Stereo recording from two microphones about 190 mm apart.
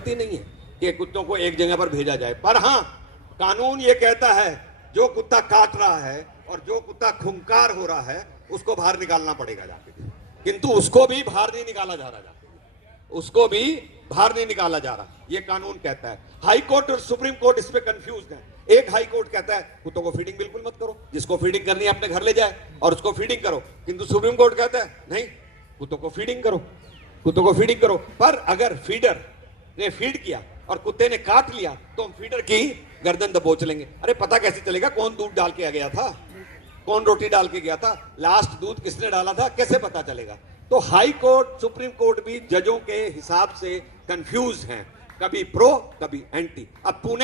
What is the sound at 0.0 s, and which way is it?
A man's voice, 35° right (ahead or behind).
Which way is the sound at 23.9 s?
30° right (ahead or behind).